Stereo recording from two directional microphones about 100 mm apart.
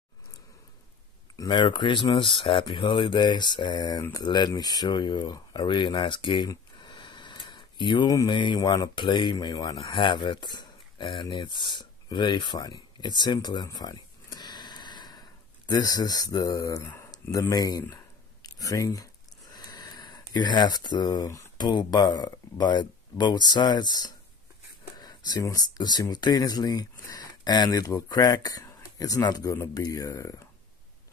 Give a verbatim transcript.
Merry Christmas, Happy Holidays, and let me show you a really nice game. You may want to play, may want to have it, and it's very funny. It's simple and funny. This is the the main thing. You have to pull by, by both sides sim simultaneously, and it will crack. It's not gonna be a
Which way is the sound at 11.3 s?
50° left (ahead or behind).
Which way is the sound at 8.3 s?
50° left (ahead or behind).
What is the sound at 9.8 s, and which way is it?
Speech, 55° left (ahead or behind).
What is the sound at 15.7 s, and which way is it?
Speech, 40° left (ahead or behind).